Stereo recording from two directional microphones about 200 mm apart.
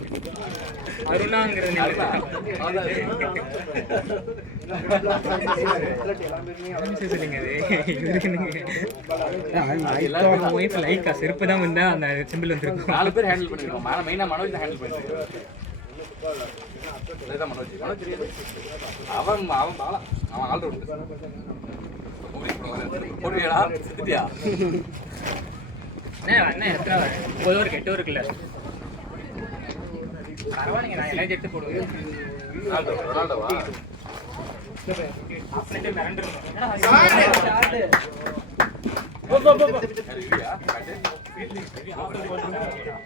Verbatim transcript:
அருணாங்கிறது Lyca செருப்பு தான் வந்தா அந்த சிம்பிள் வந்துருக்கும். நாலு பேர் ஹேண்டில் பண்ணிருக்கோம். மெயினா மனோஜ் தான் ஹேண்டில் பண்ணிருக்கோம். மனோஜ் மனோஜ் அவன் அவன் பாலா அவன் ஆல் ரவுண்ட் போடுவியா சித்தியா அண்ணே எத்தனை ஒன்பது ஒரு எட்டு இருக்குல்ல பரவாயில்லைங்க. நான் எல்லாம் எடுத்து போடுவேன்.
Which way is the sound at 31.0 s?
50° right (ahead or behind).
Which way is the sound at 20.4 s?
15° left (ahead or behind).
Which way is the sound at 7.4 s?
60° right (ahead or behind).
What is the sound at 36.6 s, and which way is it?
Speech, 45° left (ahead or behind).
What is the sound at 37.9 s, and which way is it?
Speech, 50° right (ahead or behind).